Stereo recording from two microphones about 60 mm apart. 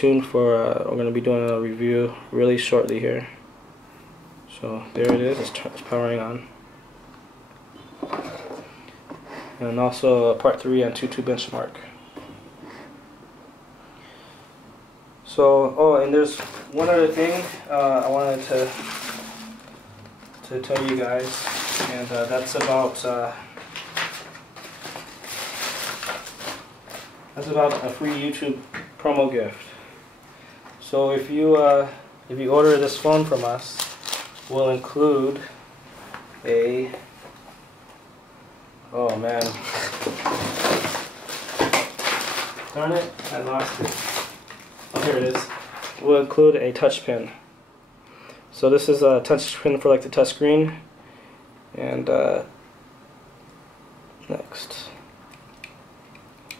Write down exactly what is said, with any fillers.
tuned for uh, we're going to be doing a review really shortly here. So there it is, it's, it's powering on. And also uh, part three on two two benchmark. So, oh, and there's one other thing uh, I wanted to to tell you guys, and uh, that's about uh, that's about a free YouTube promo gift. So if you uh, if you order this phone from us, we'll include a oh man, darn it, I lost it. Oh, here it is. We'll include a touch pin. So this is a touch pin for like the touch screen. And uh, next.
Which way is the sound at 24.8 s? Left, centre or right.
Centre.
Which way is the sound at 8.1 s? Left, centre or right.
Centre.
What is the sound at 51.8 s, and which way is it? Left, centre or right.
Speech, centre.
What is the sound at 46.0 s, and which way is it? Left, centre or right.
Speech, centre.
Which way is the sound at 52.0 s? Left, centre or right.
Centre.